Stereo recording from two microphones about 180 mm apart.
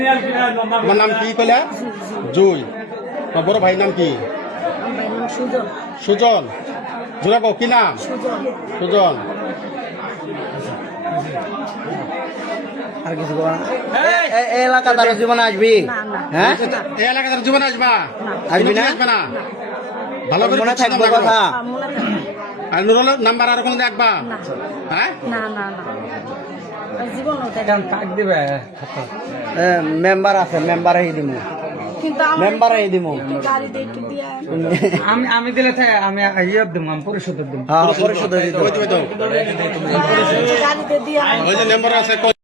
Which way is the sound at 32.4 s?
30° right (ahead or behind).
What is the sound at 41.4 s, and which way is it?
A man's voice, 70° left (ahead or behind).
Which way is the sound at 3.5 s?
75° left (ahead or behind).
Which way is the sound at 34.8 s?
25° right (ahead or behind).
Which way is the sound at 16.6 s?
55° left (ahead or behind).